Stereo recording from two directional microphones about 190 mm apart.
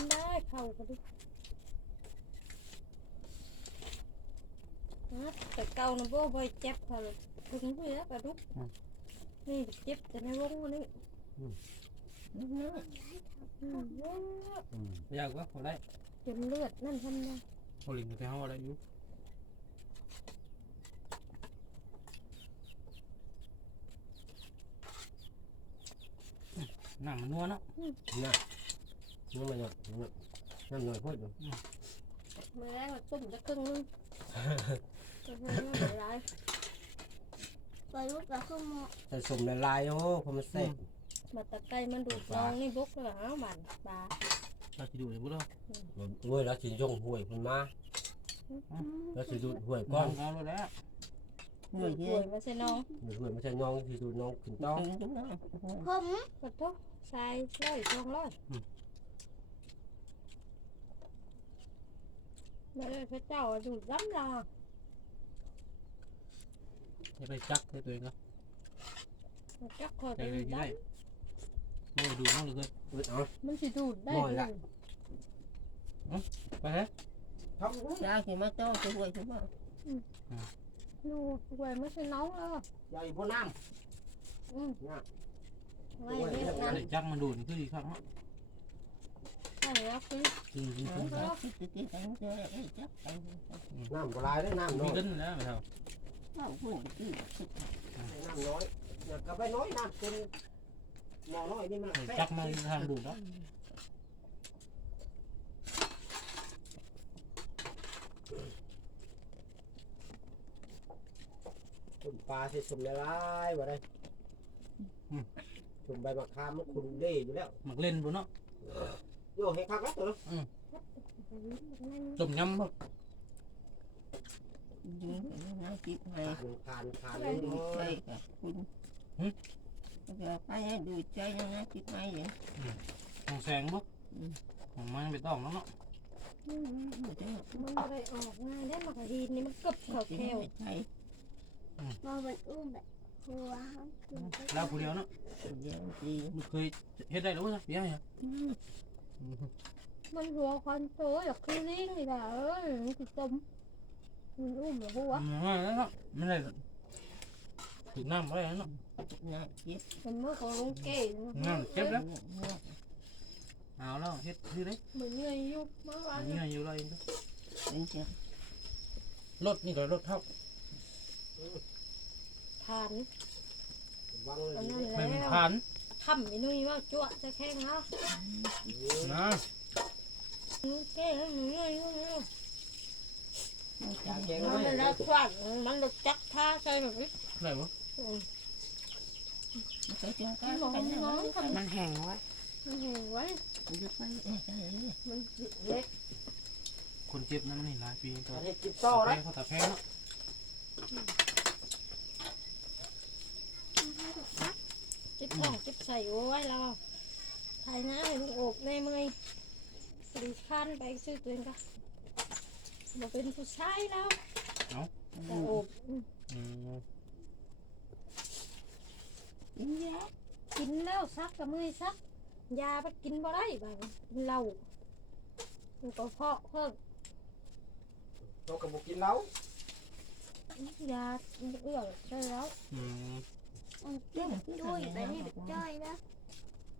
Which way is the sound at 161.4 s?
20° right (ahead or behind).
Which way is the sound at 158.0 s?
25° right (ahead or behind).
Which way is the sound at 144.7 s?
15° right (ahead or behind).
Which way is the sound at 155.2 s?
20° right (ahead or behind).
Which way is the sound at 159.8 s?
35° left (ahead or behind).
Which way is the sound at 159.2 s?
60° right (ahead or behind).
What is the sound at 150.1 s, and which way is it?
Speech, 25° left (ahead or behind).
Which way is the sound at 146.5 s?
10° right (ahead or behind).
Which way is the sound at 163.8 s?
10° right (ahead or behind).